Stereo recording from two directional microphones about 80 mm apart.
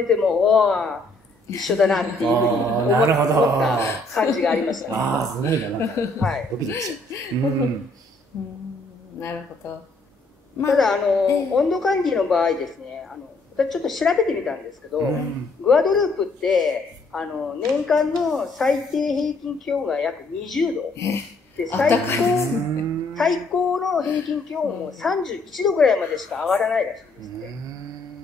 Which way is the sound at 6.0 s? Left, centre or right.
Left.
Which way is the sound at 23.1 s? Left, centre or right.
Centre.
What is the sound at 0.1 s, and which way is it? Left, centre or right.
Speech, centre.